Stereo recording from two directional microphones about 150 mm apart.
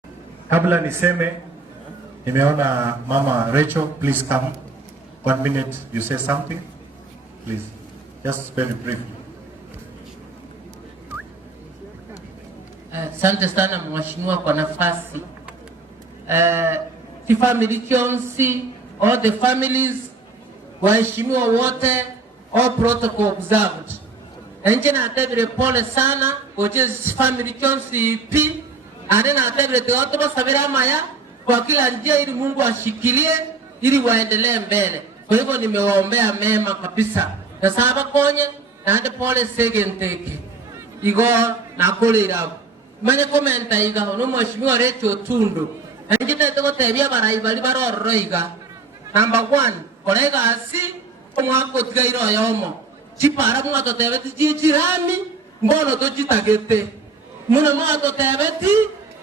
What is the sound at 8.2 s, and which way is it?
Speech, 15° right (ahead or behind).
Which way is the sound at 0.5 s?
15° right (ahead or behind).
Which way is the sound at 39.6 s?
15° right (ahead or behind).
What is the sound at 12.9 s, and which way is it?
Speech, 15° right (ahead or behind).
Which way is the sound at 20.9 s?
15° right (ahead or behind).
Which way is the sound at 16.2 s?
15° right (ahead or behind).